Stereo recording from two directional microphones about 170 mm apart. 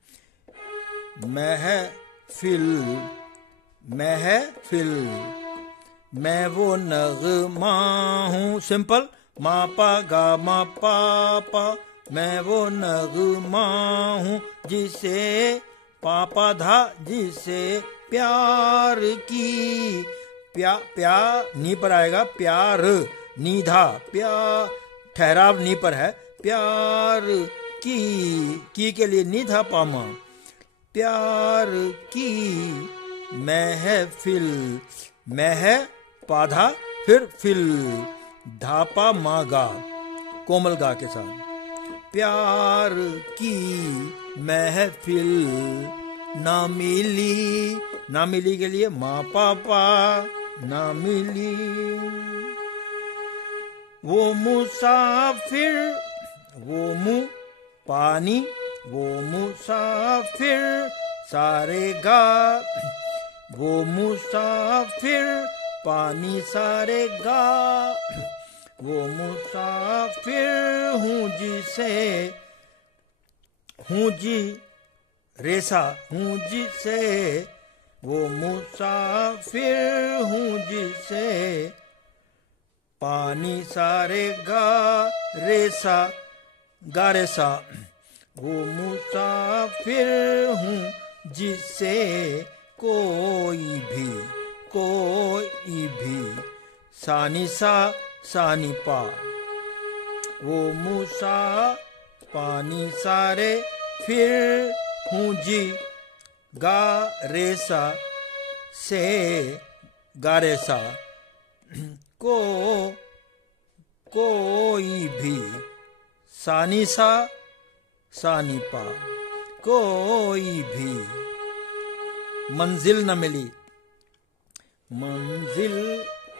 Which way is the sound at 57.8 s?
75° left (ahead or behind).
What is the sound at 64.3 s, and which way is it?
Music, 75° left (ahead or behind).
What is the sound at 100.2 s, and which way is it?
Speech, 40° left (ahead or behind).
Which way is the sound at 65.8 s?
75° left (ahead or behind).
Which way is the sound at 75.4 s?
70° left (ahead or behind).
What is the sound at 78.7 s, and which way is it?
Music, 75° left (ahead or behind).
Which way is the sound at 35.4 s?
70° left (ahead or behind).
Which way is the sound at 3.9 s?
70° left (ahead or behind).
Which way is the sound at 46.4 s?
70° left (ahead or behind).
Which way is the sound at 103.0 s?
75° left (ahead or behind).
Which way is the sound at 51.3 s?
65° left (ahead or behind).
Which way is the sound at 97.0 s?
75° left (ahead or behind).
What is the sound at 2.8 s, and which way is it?
Speech, 30° left (ahead or behind).